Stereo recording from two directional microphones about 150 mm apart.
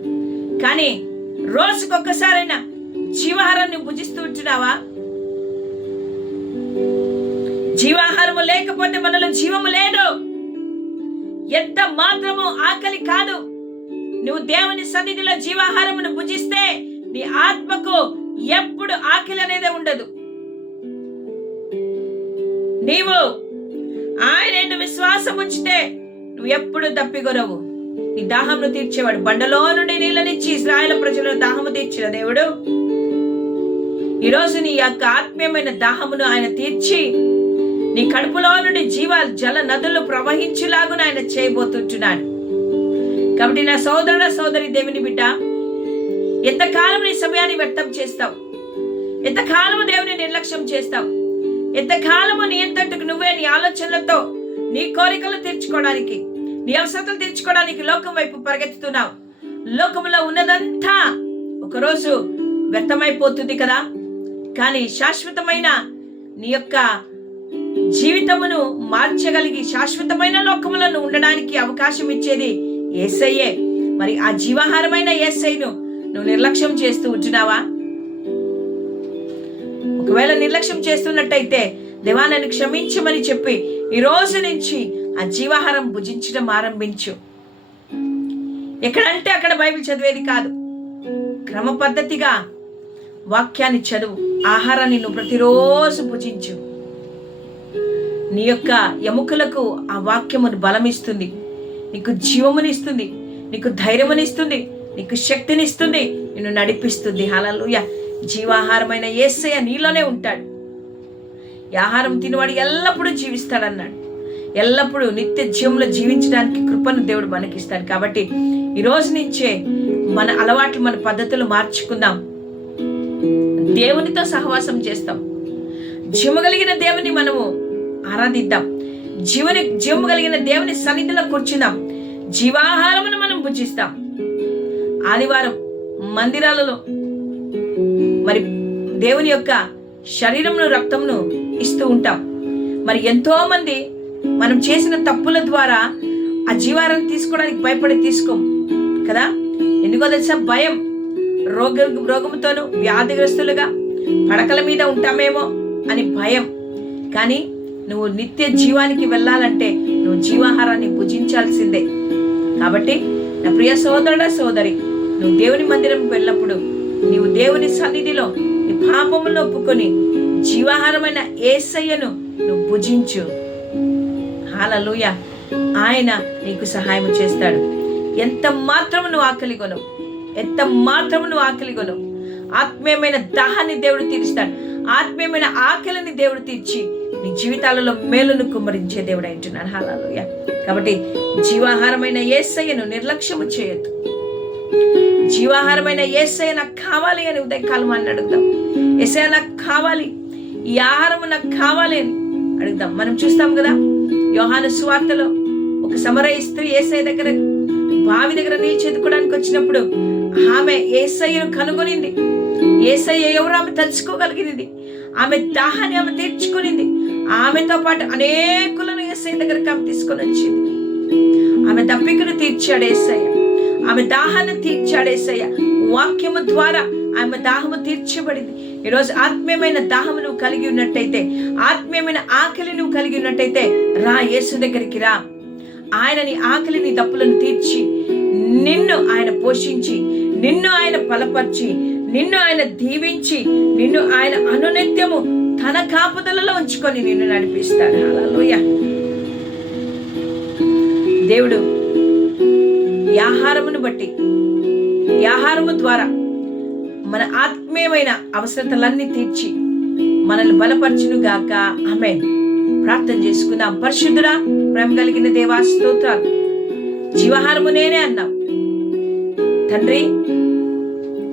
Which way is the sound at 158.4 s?
10° left (ahead or behind).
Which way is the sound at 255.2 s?
5° left (ahead or behind).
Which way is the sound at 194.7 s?
25° right (ahead or behind).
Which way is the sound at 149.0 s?
10° left (ahead or behind).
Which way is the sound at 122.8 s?
30° right (ahead or behind).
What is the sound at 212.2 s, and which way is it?
Music, 20° right (ahead or behind).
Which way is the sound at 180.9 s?
5° left (ahead or behind).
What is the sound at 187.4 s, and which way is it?
Speech, 10° left (ahead or behind).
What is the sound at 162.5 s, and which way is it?
Speech, 10° left (ahead or behind).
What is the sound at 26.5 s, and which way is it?
A woman's voice, 10° left (ahead or behind).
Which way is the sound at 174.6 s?
10° left (ahead or behind).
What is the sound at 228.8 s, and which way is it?
A woman's voice, 10° left (ahead or behind).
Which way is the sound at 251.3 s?
10° left (ahead or behind).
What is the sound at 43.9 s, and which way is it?
A woman's voice, 5° left (ahead or behind).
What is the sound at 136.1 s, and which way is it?
Speech, 10° left (ahead or behind).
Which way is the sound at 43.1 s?
10° left (ahead or behind).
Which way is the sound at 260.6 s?
5° left (ahead or behind).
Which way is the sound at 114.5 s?
10° left (ahead or behind).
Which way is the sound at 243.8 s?
10° left (ahead or behind).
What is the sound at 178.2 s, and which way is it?
Speech, 10° left (ahead or behind).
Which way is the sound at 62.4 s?
15° right (ahead or behind).